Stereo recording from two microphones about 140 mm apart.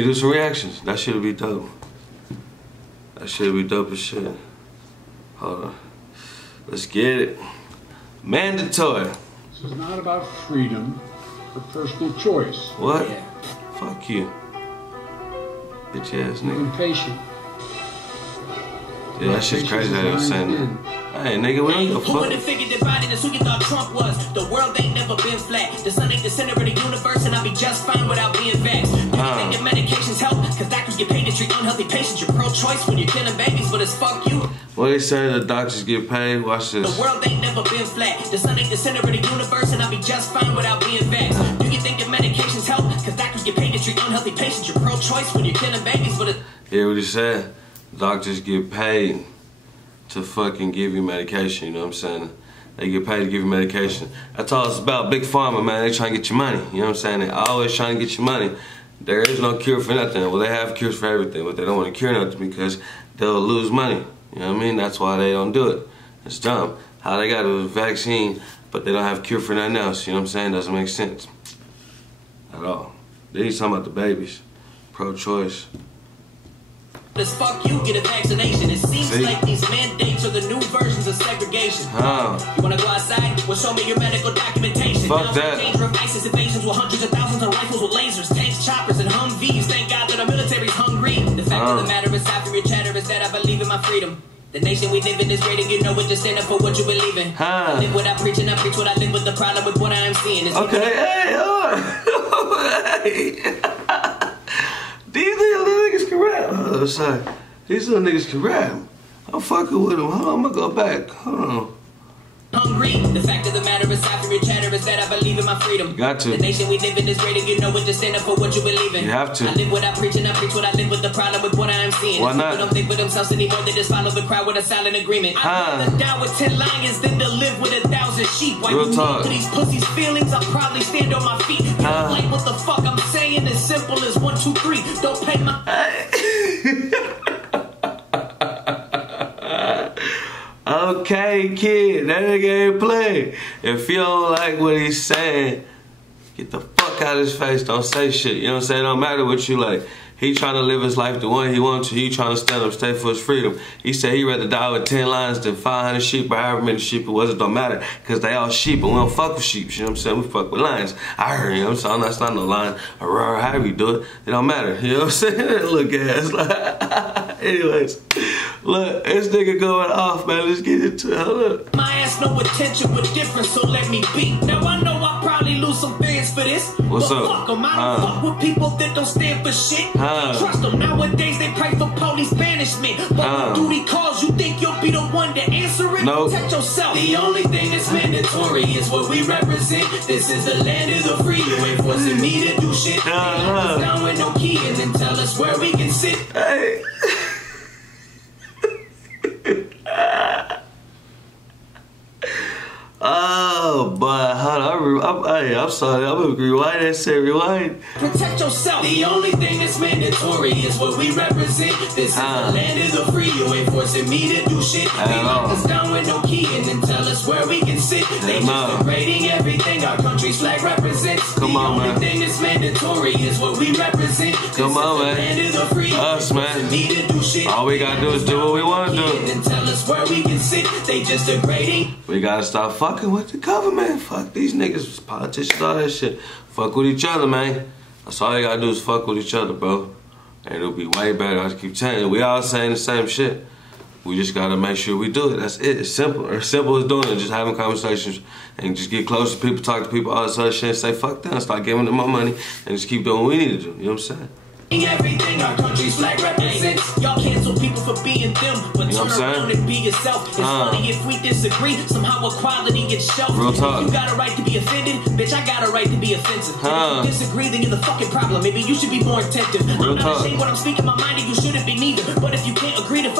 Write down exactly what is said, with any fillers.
Do some reactions. That should be dope. That should be dope as shit. Hold on. Let's get it. Mandatory. This is not about freedom or personal choice. What? Yeah. Fuck you. Bitch ass nigga. Impatient. Yeah, that shit's crazy that he was saying that. Hey, nigga, we don't give a fuck. Who would have figured divided us? Who you thought Trump was? The world ain't never been flat. The sun ain't the center of the universe, and I'll be just fine without being vexed. Do you think your medications help? Because doctors get paid to treat unhealthy patients. You're pro-choice when you're killing babies, but it's fuck you. What they say the doctors get paid? Watch this. The world ain't never been flat. The sun ain't the center of the universe, and I'll be just fine without being vexed. Do you think your medications help? Because doctors get paid to treat unhealthy patients. You're pro-choice when you're killing babies, but it's... Hear what he said? Doctors get paid to fucking give you medication, you know what I'm saying? They get paid to give you medication. That's all it's about. Big pharma, man, they trying to get your money, you know what I'm saying? They always trying to get your money. There is no cure for nothing. Well, they have cures for everything, but they don't want to cure nothing because they'll lose money. You know what I mean? That's why they don't do it. It's dumb. How they got a vaccine, but they don't have a cure for nothing else, you know what I'm saying? Doesn't make sense at all. Then he's talking about the babies. Pro-choice. Let's fuck you, get a vaccination. It seems See? like these mandates are the new versions of segregation. Huh. You wanna go outside? Well, show me your medical documentation. Fuck that. Danger of ISIS invasions with hundreds of thousands of rifles with lasers, tanks, choppers, and Humvees. Thank God that our military's hungry. The fact huh. of the matter is, after your chatter, is that I believe in my freedom. The nation we live in is great, and you know it. Just stand up for what you believe in. Huh. I live what I preach, and I preach what I live with. The problem with what I am seeing is okay. Hey, oh. Hey. These little niggas can rap. Oh, sorry. These little niggas can rap. I'm fucking with them. Hold on, I'm gonna go back. Hold on. Hungry. The fact of the matter is, after your chatter, is that I believe in my freedom. Got to. The nation we live in is great, and you know it. Just stand up for what you believe in. You have to. I live what I preach, and I preach what I live with. The problem with what I am seeing. Why not? People don't think for themselves anymore. They just follow the crowd with a silent agreement. I'd rather die with ten lions than to live with a thousand sheep. Why Real you talk. To these pussies' feelings? I'll probably stand on my feet. You huh. don't like what the fuck I'm saying? As simple as one, two, three. Don't pay my. Okay, kid, that nigga ain't play. If you don't like what he's saying, get the fuck out of his face. Don't say shit. You know what I'm saying? It don't matter what you like. He trying to live his life the way he wants to. He trying to stand up, stay for his freedom. He said he'd rather die with ten lions than five hundred sheep or however many sheep it was. It don't matter because they all sheep, but we don't fuck with sheep. You know what I'm saying? We fuck with lions. I heard, you know what I'm saying? That's not no lion. Or however you do it, it don't matter. You know what I'm saying? Look ass. Like, anyways, look, this nigga going off, man. Let's get into it. Hold up. My ass no attention with difference, so let me be. Now I know I'll probably lose some fans for this. What's but up? Fuck them. I don't uh. fuck with people that don't stand for shit. Uh. Trust them. Nowadays they pray for police banishment. But uh. when duty calls, you think you'll be the one to answer it? Nope. Protect yourself. The only thing that's mandatory is what we represent. This is the land of the free. You ain't forcing me to do shit. Uh-huh. Down with no key and then tell us where we can sit. Hey. Oh, but hold on, I'm, I'm, hey, I'm sorry, I'm gonna rewind that, say rewind. Protect yourself. The only thing that's mandatory is what we represent. This is uh, the land of the free. You ain't forcing me to do shit. They lock us down with no key and then tell us where we can sit. They just degrading everything our country's flag represents. Come the on, only man. thing that's mandatory is what we represent. This Come on, man. Land of the free. Us, man. Me to do shit. All we gotta do is do what we want to do. And then tell us where we can sit. They just degrading. We gotta stop fucking with the government. Fuck these niggas, politicians, all that shit. Fuck with each other, man. That's all you gotta do is fuck with each other, bro. And it'll be way better. I keep telling you, we all saying the same shit. We just gotta make sure we do it. That's it. It's simple. As simple as doing it. Just having conversations and just get close to people, talk to people, all this other shit, and say fuck them, start giving them more money, and just keep doing what we need to do. You know what I'm saying? Everything our country's flag represents. Y'all cancel people for being them, but you know turn around and be yourself. It's uh, funny if we disagree, somehow equality gets shelved. Real talk. If you got a right to be offended, bitch, I got a right to be offensive. Uh, if you disagree, then you're the fucking problem. Maybe you should be more attentive. Real I'm not talk. ashamed when I'm speaking my mind, and you shouldn't be neither. But if you can't agree to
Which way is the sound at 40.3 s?
60° left (ahead or behind).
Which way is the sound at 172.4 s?
55° left (ahead or behind).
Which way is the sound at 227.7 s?
5° left (ahead or behind).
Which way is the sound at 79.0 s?
Centre (ahead or behind).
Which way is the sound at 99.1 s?
30° right (ahead or behind).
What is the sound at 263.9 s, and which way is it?
Music, 60° left (ahead or behind).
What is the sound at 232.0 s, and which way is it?
Speech, 5° right (ahead or behind).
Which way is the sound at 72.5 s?
Centre (ahead or behind).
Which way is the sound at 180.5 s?
55° left (ahead or behind).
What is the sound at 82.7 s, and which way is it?
Music, 55° left (ahead or behind).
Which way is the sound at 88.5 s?
55° left (ahead or behind).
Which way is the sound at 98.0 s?
55° left (ahead or behind).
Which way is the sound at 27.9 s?
60° left (ahead or behind).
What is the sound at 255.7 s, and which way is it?
Music, 55° left (ahead or behind).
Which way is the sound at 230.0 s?
55° left (ahead or behind).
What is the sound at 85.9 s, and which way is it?
Music, 55° left (ahead or behind).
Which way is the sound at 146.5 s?
Centre (ahead or behind).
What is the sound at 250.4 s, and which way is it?
Speech, centre (ahead or behind).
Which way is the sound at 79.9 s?
55° left (ahead or behind).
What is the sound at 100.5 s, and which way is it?
Speech, centre (ahead or behind).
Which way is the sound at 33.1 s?
55° left (ahead or behind).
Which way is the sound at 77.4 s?
55° left (ahead or behind).